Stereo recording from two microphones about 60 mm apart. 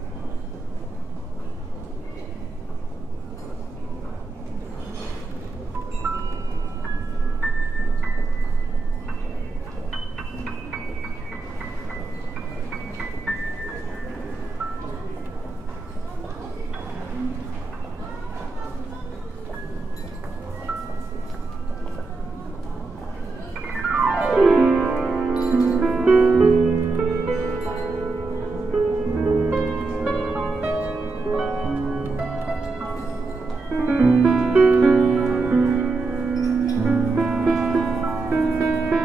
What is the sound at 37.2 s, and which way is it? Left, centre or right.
Music, centre.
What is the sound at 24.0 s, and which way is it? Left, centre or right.
Music, centre.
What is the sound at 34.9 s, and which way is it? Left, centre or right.
Music, centre.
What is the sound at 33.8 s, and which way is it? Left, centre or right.
Music, right.